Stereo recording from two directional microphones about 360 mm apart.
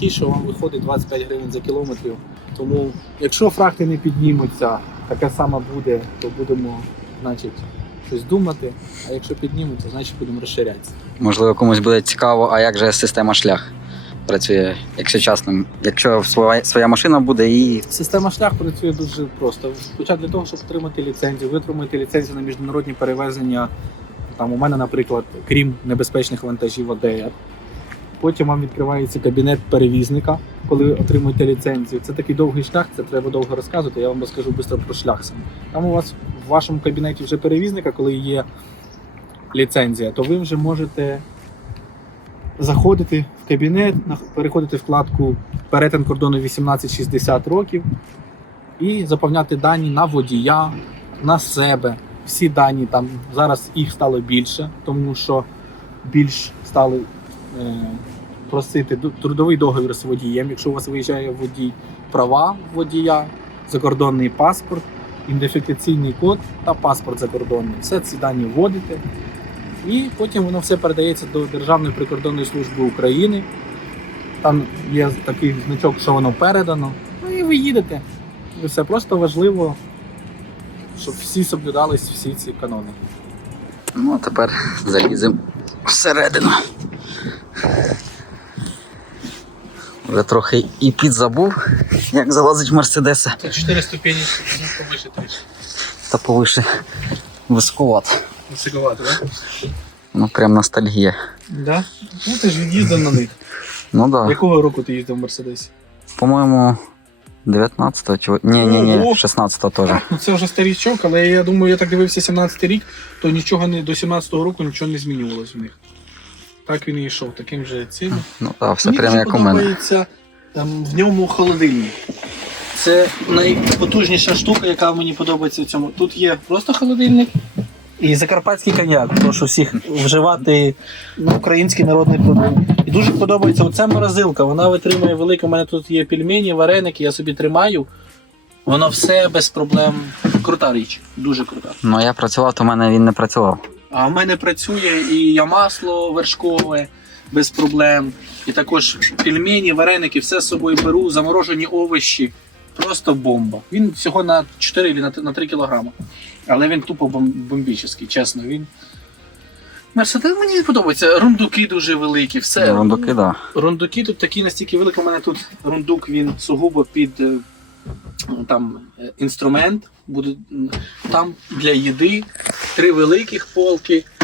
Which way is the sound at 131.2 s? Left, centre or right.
Right.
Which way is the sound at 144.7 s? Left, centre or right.
Centre.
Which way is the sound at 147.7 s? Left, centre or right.
Right.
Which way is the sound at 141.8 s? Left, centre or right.
Centre.